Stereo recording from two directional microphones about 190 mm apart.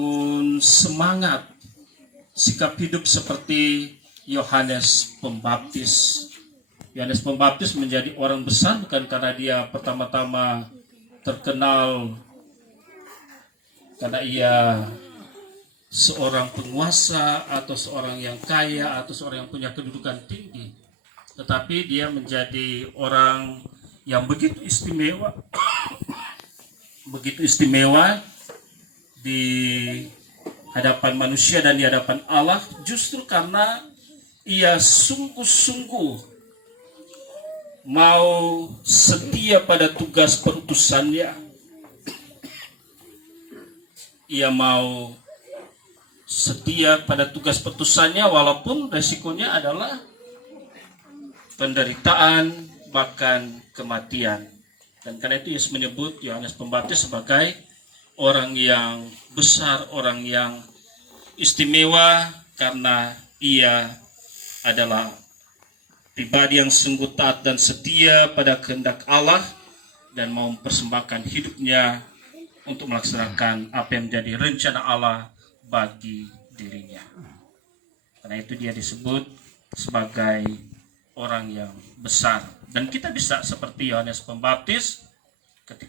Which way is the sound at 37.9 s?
50° right (ahead or behind).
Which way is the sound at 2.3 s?
80° right.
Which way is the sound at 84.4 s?
70° right (ahead or behind).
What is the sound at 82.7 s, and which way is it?
Speech, 70° right (ahead or behind).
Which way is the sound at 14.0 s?
45° right (ahead or behind).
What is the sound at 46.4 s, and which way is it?
A man's voice, 30° right (ahead or behind).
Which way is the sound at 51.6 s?
20° right (ahead or behind).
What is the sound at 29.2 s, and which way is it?
Speech, 50° right (ahead or behind).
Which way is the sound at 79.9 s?
65° right (ahead or behind).